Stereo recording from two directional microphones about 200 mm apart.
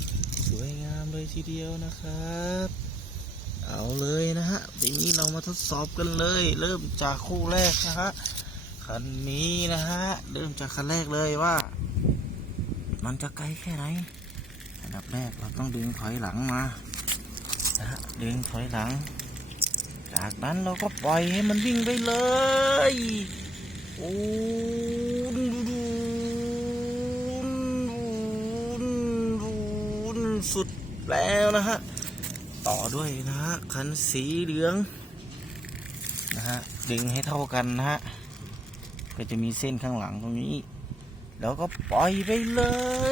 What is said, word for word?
สวยงามเลยทีเดียวนะครับเอาเลยนะฮะทีนี้เรามาทดสอบกันเลยเริ่มจากคู่แรกนะฮะคันนี้นะฮะเริ่มจากคันแรกเลยว่ามันจะไกลแค่ไหนอันดับแรกเราต้องดึงถอยหลังมานะฮะดึงถอยหลังจากนั้นเราก็ปล่อยให้มันวิ่งไปเลยโอ้ดูดูดูสุดแล้วนะฮะต่อด้วยนะฮะคันสีเหลืองนะฮะดึงให้เท่ากันนะฮะก็จะมีเส้นข้างหลังตรงนี้แล้วก็ปล่อยไปเลย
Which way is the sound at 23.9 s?
Centre (ahead or behind).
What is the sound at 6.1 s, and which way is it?
Speech, 25° left (ahead or behind).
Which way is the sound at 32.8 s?
5° left (ahead or behind).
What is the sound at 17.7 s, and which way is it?
Speech, centre (ahead or behind).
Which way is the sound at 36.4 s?
10° left (ahead or behind).